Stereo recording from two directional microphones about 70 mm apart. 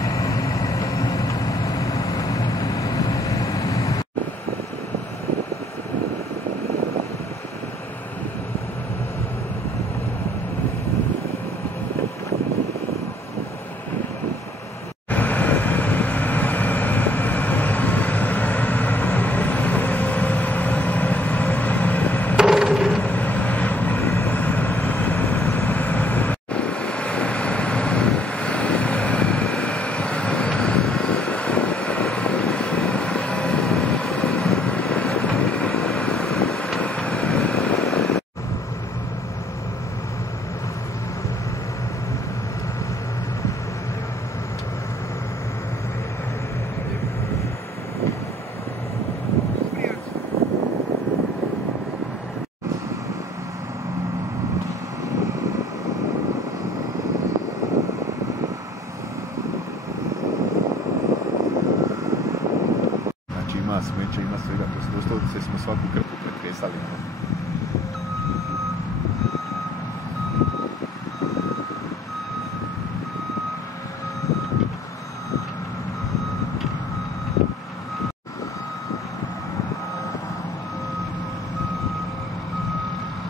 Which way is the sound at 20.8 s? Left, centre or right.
Left.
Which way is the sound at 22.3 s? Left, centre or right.
Centre.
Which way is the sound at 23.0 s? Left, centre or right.
Left.